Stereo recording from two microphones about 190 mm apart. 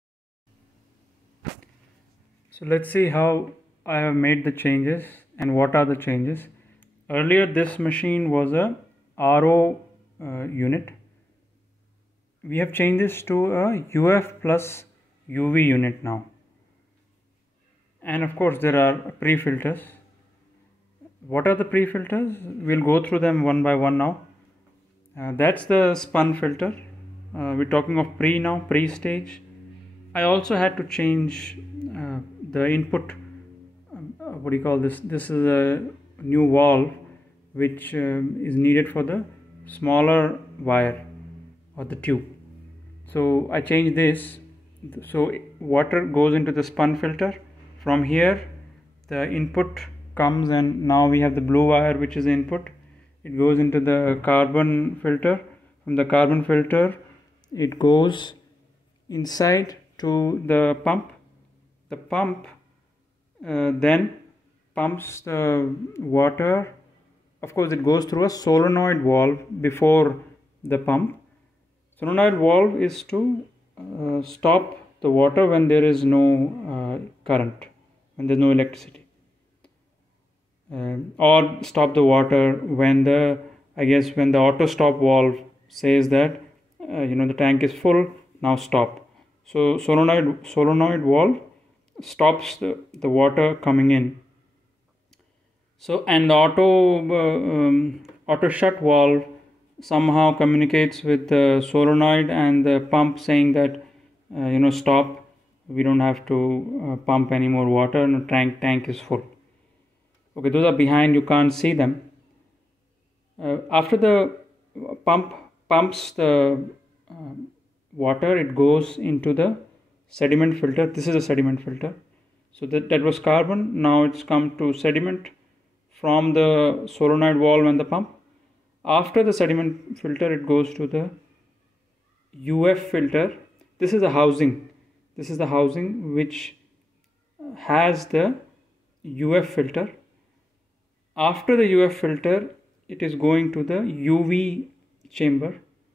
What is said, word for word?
So let's see how I have made the changes and what are the changes. Earlier this machine was a R O uh, unit. We have changed this to a U F plus U V unit now. And of course there are pre-filters. What are the pre-filters? We'll go through them one by one now. Uh, that's the spun filter. Uh, we're talking of pre now, pre-stage. I also had to change uh, the input. Uh, what do you call this? This is a new valve which um, is needed for the smaller wire or the tube. So I changed this. So water goes into the spun filter. From here the input comes, and now we have the blue wire which is the input. It goes into the carbon filter. From the carbon filter it goes inside to the pump. The pump uh, then pumps the water. Of course it goes through a solenoid valve before the pump. Solenoid valve is to uh, stop the water when there is no uh, current, when there is no electricity, uh, or stop the water when the I guess when the auto stop valve says that uh, you know the tank is full, now stop. So solenoid solenoid valve stops the, the water coming in. So and the auto uh, um, auto shut valve somehow communicates with the solenoid and the pump saying that uh, you know stop, we don't have to uh, pump any more water, no, tank tank is full. Okay, those are behind, you can't see them. Uh, after the pump pumps the uh, water, it goes into the sediment filter. This is a sediment filter. So that, that was carbon, now it's come to sediment from the solenoid valve and the pump. After the sediment filter it goes to the U F filter. This is the housing. This is the housing which has the U F filter. After the U F filter it is going to the U V chamber.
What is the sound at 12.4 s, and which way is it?
Speech, 10° left (ahead or behind).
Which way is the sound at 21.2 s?
10° left (ahead or behind).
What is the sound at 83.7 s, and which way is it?
Speech, centre (ahead or behind).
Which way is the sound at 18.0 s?
10° left (ahead or behind).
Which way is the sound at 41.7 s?
5° left (ahead or behind).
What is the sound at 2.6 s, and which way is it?
Speech, 10° left (ahead or behind).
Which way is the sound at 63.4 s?
5° left (ahead or behind).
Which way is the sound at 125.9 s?
Centre (ahead or behind).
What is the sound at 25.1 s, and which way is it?
Speech, 10° left (ahead or behind).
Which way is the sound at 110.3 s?
5° left (ahead or behind).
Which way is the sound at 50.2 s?
20° left (ahead or behind).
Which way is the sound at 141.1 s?
Centre (ahead or behind).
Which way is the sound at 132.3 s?
5° left (ahead or behind).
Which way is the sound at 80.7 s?
5° left (ahead or behind).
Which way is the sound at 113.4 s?
5° left (ahead or behind).